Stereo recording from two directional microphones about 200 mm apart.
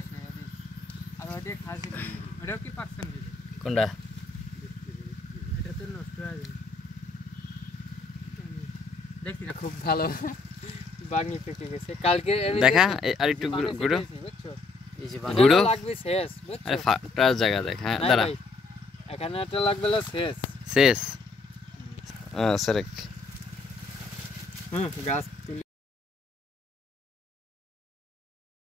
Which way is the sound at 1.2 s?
15° left (ahead or behind).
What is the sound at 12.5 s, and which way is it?
Speech, 5° right (ahead or behind).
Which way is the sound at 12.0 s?
30° left (ahead or behind).